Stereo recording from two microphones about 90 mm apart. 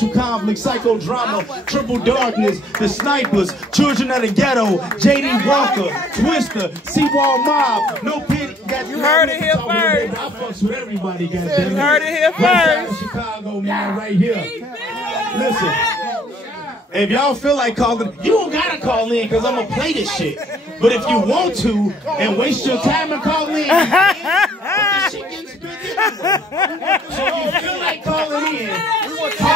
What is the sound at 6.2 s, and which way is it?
Speech, 5° left (ahead or behind).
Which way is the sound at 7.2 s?
30° left (ahead or behind).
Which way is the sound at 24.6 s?
30° left (ahead or behind).